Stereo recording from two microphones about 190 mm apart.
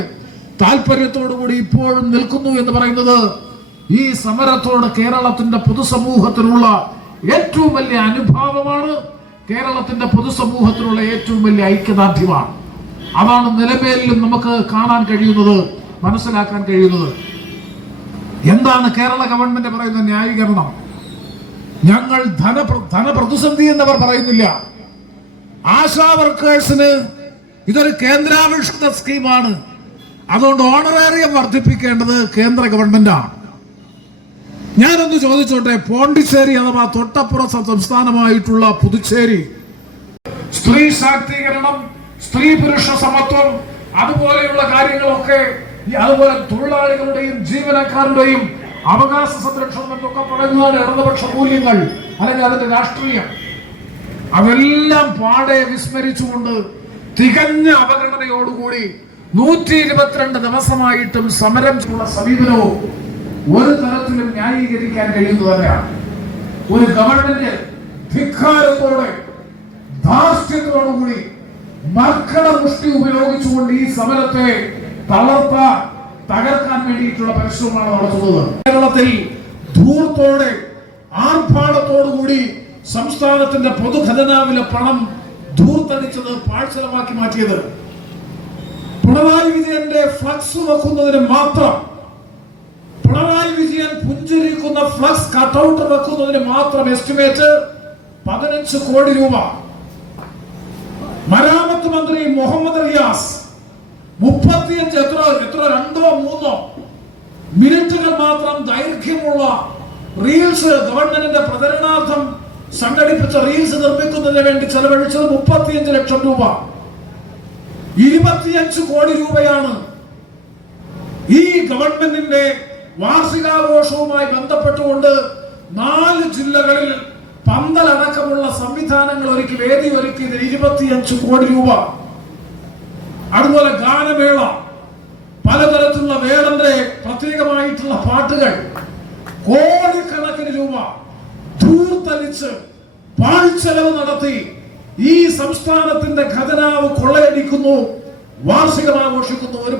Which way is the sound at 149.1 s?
40° right (ahead or behind).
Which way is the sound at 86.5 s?
40° right (ahead or behind).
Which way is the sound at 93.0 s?
35° right (ahead or behind).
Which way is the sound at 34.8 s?
65° right (ahead or behind).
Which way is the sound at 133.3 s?
40° right (ahead or behind).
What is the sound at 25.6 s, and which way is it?
A man's voice, 45° right (ahead or behind).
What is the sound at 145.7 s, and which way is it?
Music, 45° right (ahead or behind).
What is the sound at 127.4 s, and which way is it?
A man's voice, 40° right (ahead or behind).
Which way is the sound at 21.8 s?
35° right (ahead or behind).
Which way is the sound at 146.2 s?
40° right (ahead or behind).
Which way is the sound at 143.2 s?
40° right (ahead or behind).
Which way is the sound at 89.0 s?
35° right (ahead or behind).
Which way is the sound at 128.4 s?
40° right (ahead or behind).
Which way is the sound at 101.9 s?
40° right (ahead or behind).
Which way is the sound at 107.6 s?
35° right (ahead or behind).